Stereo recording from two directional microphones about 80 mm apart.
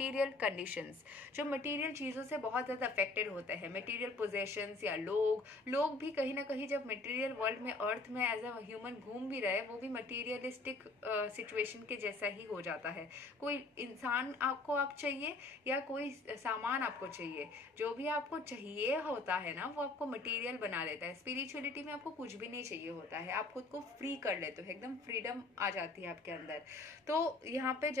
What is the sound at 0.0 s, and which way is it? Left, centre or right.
A woman's voice, centre.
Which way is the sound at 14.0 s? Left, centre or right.
Right.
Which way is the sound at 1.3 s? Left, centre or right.
Right.